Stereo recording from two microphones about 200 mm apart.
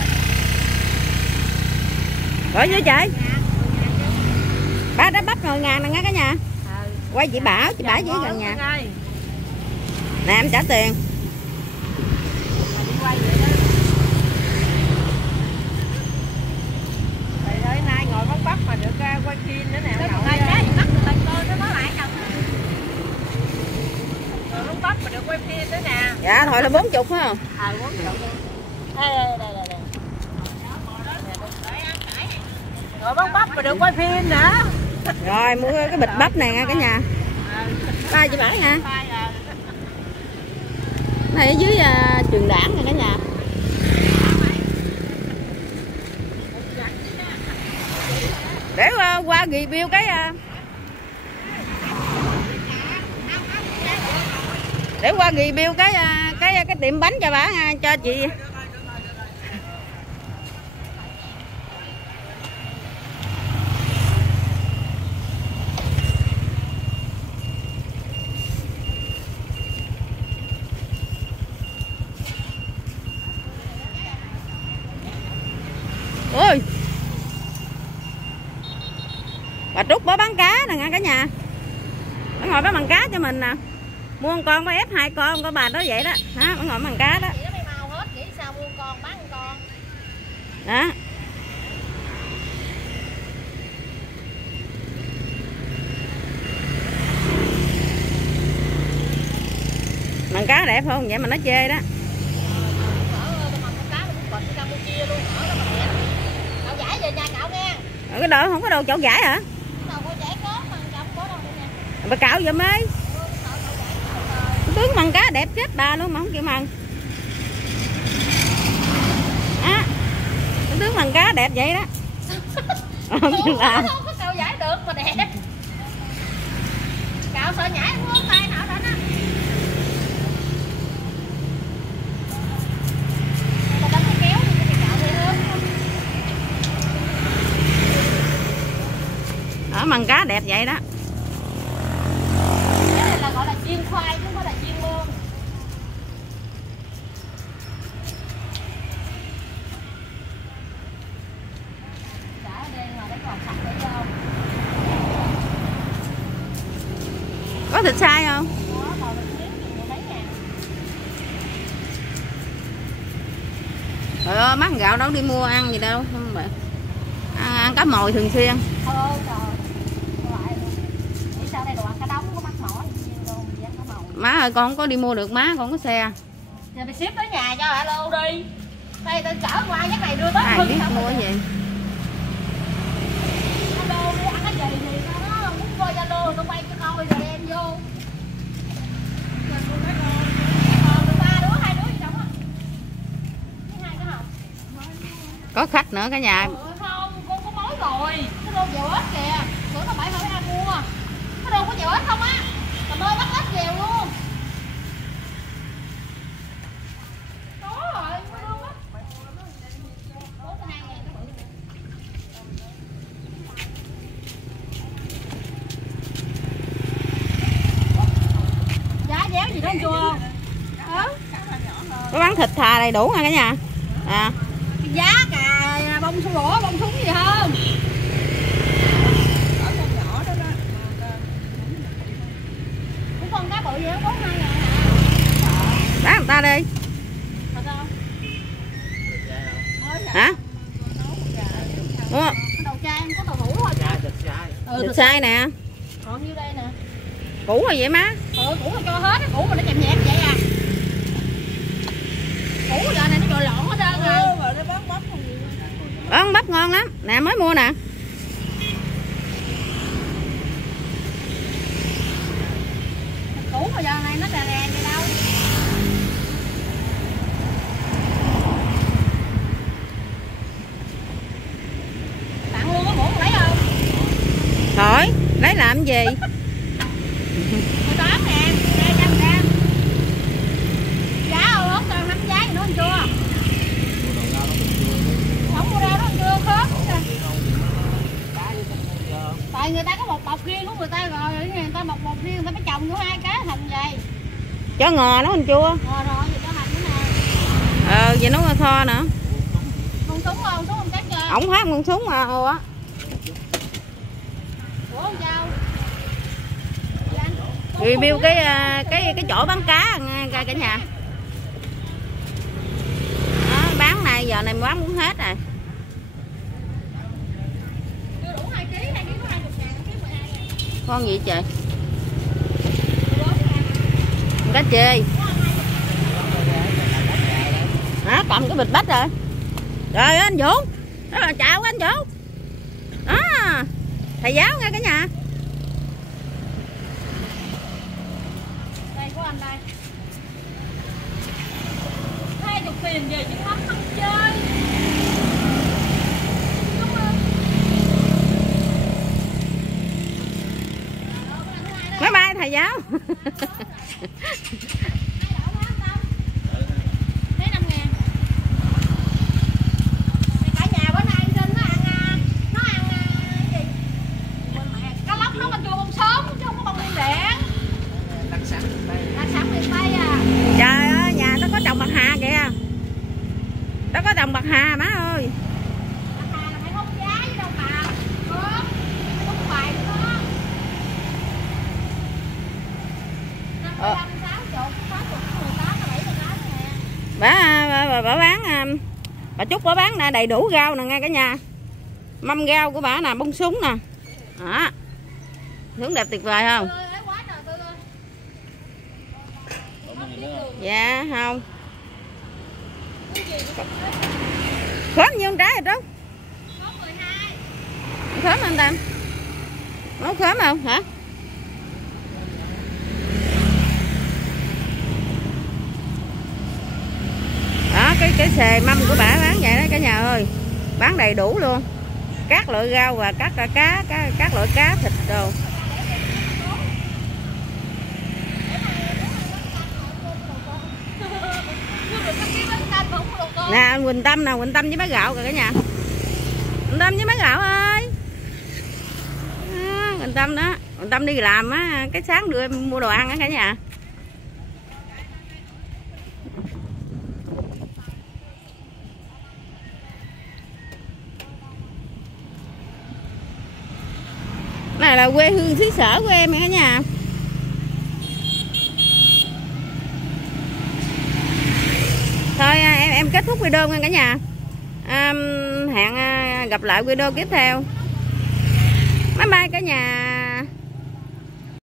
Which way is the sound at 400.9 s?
Centre (ahead or behind).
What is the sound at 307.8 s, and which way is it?
Speech, 10° left (ahead or behind).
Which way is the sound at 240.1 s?
Centre (ahead or behind).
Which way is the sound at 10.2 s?
10° left (ahead or behind).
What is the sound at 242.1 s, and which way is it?
Speech, 5° left (ahead or behind).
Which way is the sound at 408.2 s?
20° left (ahead or behind).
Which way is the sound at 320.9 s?
20° left (ahead or behind).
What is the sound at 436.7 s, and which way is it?
Speech, 10° left (ahead or behind).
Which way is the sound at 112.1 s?
10° left (ahead or behind).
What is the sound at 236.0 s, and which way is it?
Vehicle, 5° left (ahead or behind).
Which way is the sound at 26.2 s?
15° left (ahead or behind).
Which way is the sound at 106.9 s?
Centre (ahead or behind).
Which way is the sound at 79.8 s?
15° left (ahead or behind).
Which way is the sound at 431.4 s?
65° left (ahead or behind).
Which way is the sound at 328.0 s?
5° right (ahead or behind).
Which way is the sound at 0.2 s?
40° right (ahead or behind).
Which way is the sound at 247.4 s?
10° left (ahead or behind).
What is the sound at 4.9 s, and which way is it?
Speech, 10° left (ahead or behind).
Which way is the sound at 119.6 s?
5° left (ahead or behind).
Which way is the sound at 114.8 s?
5° left (ahead or behind).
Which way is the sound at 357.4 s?
60° left (ahead or behind).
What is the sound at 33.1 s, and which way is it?
Speech, 20° left (ahead or behind).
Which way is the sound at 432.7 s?
15° left (ahead or behind).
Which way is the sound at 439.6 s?
Centre (ahead or behind).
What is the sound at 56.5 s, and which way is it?
A woman's voice, 10° right (ahead or behind).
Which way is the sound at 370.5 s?
10° left (ahead or behind).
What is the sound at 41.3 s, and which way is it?
Speech, 25° left (ahead or behind).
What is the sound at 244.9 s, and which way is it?
Speech, 20° left (ahead or behind).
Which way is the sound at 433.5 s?
15° left (ahead or behind).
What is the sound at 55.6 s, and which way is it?
Speech, 15° left (ahead or behind).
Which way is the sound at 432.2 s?
40° left (ahead or behind).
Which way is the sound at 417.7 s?
5° left (ahead or behind).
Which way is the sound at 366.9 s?
Centre (ahead or behind).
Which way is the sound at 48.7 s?
10° left (ahead or behind).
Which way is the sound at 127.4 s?
10° left (ahead or behind).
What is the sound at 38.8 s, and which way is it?
Vehicle, centre (ahead or behind).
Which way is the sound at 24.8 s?
Centre (ahead or behind).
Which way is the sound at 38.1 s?
20° left (ahead or behind).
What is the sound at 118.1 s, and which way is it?
Vehicle, 60° left (ahead or behind).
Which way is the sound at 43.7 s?
60° left (ahead or behind).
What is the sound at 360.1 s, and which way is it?
Vehicle, 5° right (ahead or behind).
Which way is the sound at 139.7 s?
5° left (ahead or behind).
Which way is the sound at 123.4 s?
10° left (ahead or behind).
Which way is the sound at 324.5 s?
15° left (ahead or behind).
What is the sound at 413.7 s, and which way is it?
Vehicle, 55° left (ahead or behind).